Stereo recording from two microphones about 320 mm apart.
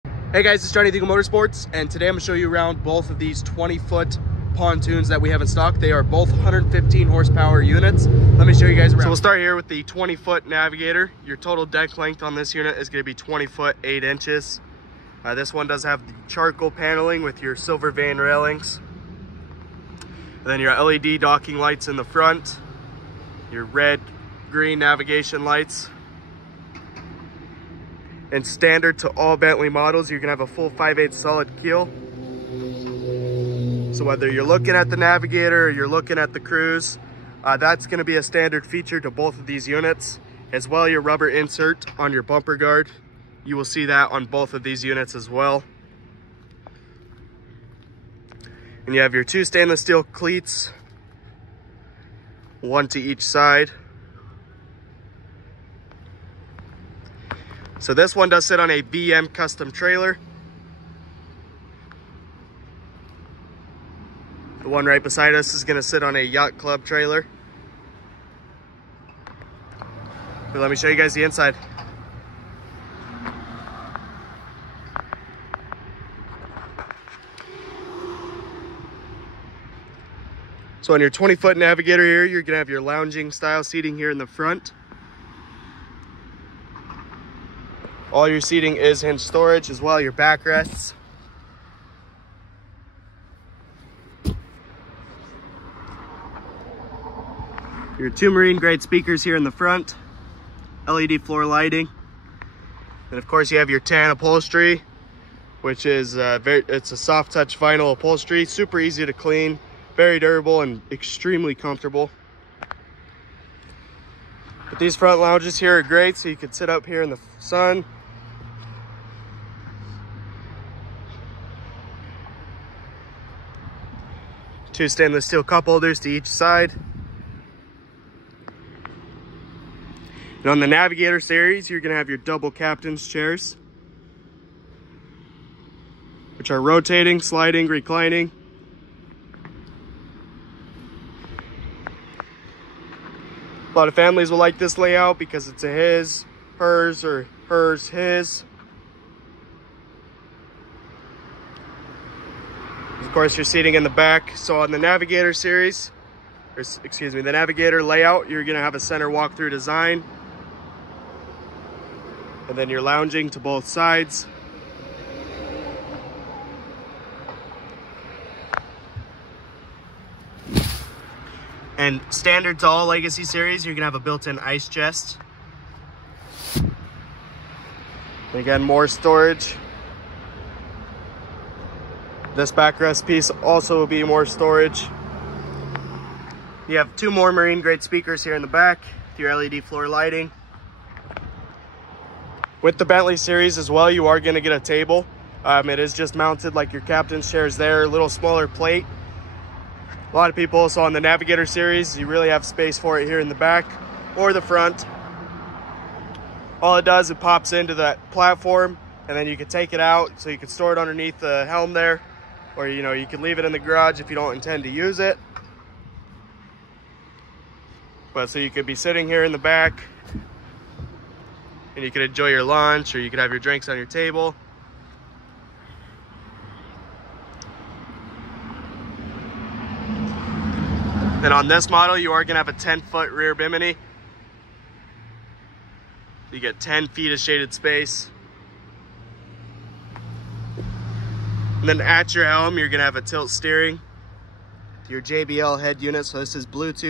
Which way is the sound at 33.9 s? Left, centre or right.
Centre.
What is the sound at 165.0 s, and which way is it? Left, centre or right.
Vehicle, left.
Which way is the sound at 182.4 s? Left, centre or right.
Centre.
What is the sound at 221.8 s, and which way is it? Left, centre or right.
Speech, centre.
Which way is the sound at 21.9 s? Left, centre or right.
Centre.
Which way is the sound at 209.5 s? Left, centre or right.
Centre.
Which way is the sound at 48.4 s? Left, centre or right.
Centre.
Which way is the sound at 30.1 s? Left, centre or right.
Centre.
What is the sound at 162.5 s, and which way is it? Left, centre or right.
Speech, centre.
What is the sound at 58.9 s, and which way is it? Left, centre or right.
Speech, centre.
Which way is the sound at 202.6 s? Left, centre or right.
Centre.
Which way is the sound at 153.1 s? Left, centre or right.
Centre.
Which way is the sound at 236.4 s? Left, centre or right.
Centre.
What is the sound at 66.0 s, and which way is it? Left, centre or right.
Speech, centre.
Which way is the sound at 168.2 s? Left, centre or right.
Left.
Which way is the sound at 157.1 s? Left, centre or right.
Centre.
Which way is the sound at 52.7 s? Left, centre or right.
Centre.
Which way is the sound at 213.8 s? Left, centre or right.
Centre.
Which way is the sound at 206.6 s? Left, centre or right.
Centre.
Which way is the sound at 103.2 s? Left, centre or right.
Centre.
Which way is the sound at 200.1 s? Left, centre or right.
Centre.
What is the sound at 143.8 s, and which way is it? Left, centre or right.
Speech, centre.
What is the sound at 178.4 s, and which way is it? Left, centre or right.
Speech, centre.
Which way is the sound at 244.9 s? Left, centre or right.
Centre.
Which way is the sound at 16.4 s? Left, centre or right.
Centre.